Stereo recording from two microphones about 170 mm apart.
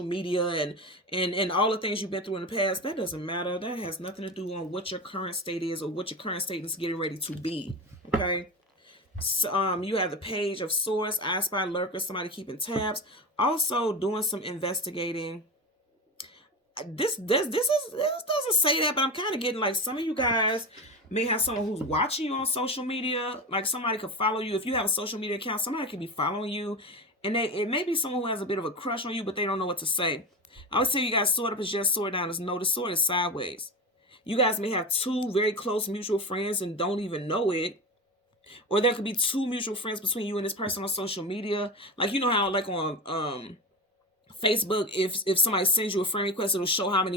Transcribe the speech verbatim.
media and and and all the things you've been through in the past, that doesn't matter. That has nothing to do on what your current state is or what your current state is getting ready to be. Okay. So, um, you have the Page of Swords, I Spy, Lurkers, somebody keeping tabs, also doing some investigating. This this this is this doesn't say that, but I'm kind of getting like some of you guys may have someone who's watching you on social media. Like somebody could follow you. If you have a social media account, somebody could be following you. And they, it may be someone who has a bit of a crush on you, but they don't know what to say. I always tell you guys, sword up is just, sword down is no. The sword is sideways. You guys may have two very close mutual friends and don't even know it. Or there could be two mutual friends between you and this person on social media. Like, you know how, like on um, Facebook, if, if somebody sends you a friend request, it'll show how many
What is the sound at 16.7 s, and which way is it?
Speech, 30° left (ahead or behind).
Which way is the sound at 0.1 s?
30° left (ahead or behind).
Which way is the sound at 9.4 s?
30° left (ahead or behind).